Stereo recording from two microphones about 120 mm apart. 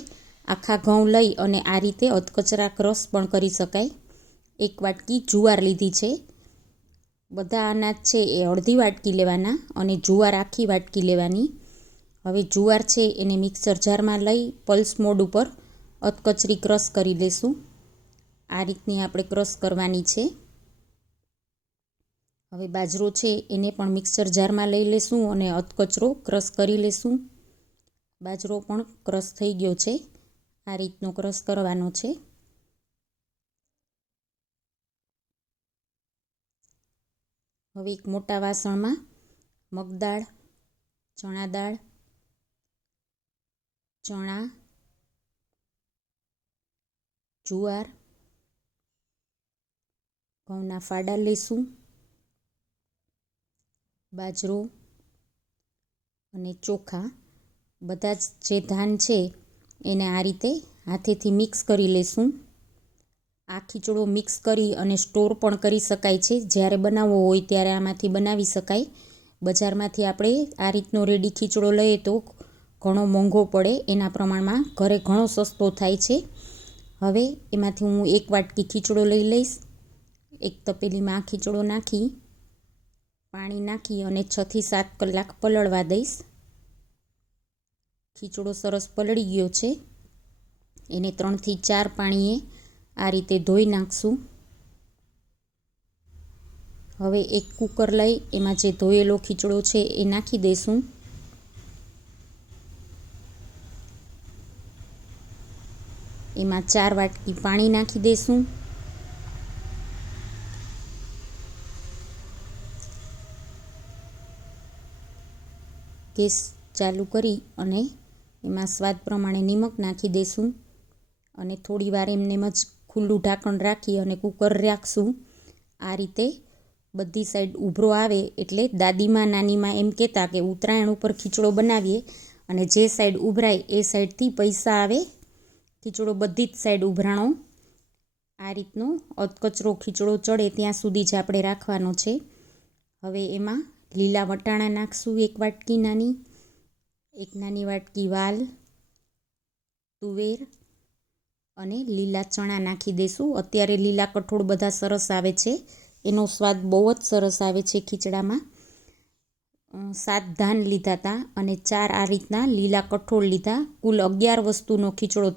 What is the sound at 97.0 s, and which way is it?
A woman's voice, 25° right (ahead or behind).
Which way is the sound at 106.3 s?
25° right (ahead or behind).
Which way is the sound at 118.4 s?
25° right (ahead or behind).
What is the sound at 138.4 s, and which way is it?
A woman's voice, 25° right (ahead or behind).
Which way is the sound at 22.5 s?
25° right (ahead or behind).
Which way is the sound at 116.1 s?
25° right (ahead or behind).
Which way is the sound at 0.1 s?
30° right (ahead or behind).